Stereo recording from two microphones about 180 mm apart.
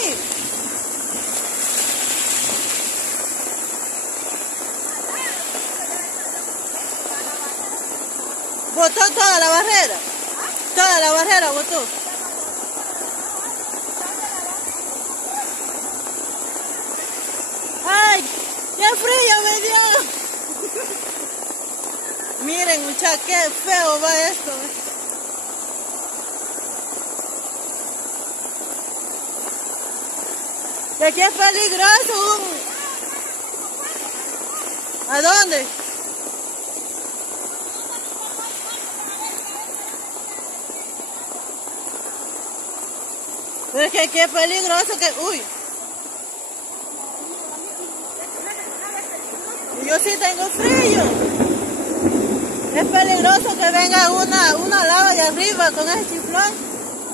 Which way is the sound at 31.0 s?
10° right (ahead or behind).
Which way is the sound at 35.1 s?
Centre (ahead or behind).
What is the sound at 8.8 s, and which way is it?
Speech, centre (ahead or behind).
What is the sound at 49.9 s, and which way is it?
Speech, 5° right (ahead or behind).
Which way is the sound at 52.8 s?
15° right (ahead or behind).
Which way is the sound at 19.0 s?
15° right (ahead or behind).